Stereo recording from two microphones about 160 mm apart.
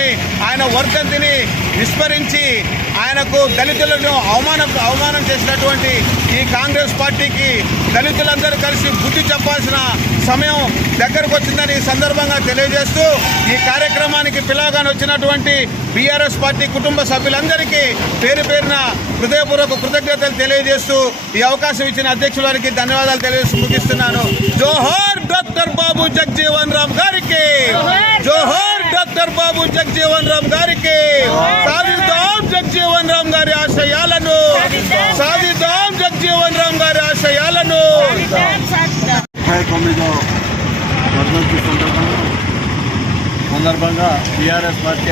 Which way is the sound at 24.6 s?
15° right (ahead or behind).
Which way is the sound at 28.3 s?
15° right (ahead or behind).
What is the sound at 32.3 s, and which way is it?
Speech, 15° right (ahead or behind).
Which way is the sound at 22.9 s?
10° right (ahead or behind).